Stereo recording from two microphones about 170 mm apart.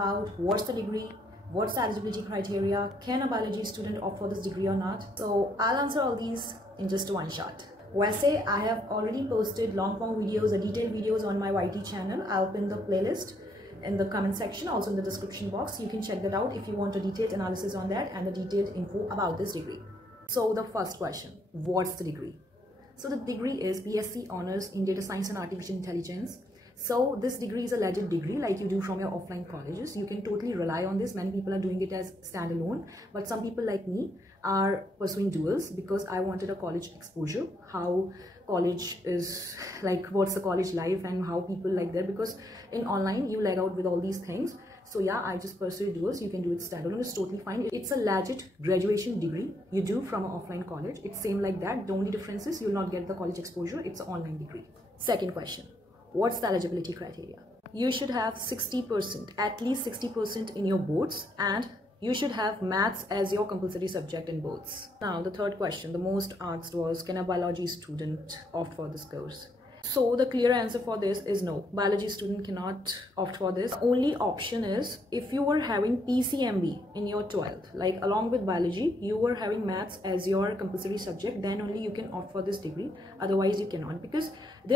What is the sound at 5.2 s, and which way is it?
Speech, 25° right (ahead or behind).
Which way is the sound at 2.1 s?
25° right (ahead or behind).